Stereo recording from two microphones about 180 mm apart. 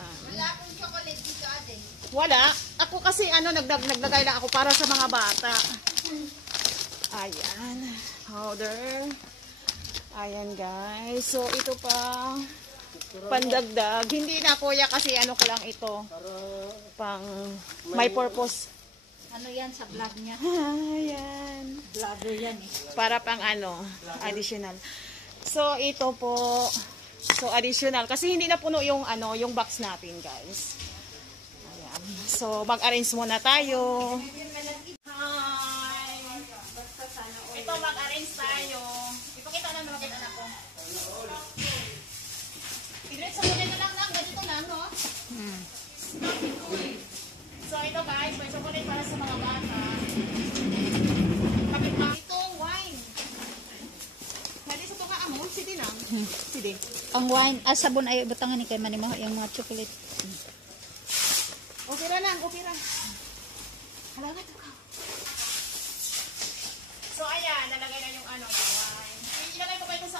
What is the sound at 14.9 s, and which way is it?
Speech, 5° right (ahead or behind).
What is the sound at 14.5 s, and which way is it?
Speech, 20° right (ahead or behind).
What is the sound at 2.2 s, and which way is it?
Speech, 25° right (ahead or behind).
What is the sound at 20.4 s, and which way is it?
Speech, 10° right (ahead or behind).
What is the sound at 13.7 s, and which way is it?
Speech, 5° right (ahead or behind).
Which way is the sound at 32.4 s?
5° right (ahead or behind).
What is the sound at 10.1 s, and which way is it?
Speech, 15° right (ahead or behind).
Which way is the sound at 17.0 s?
5° left (ahead or behind).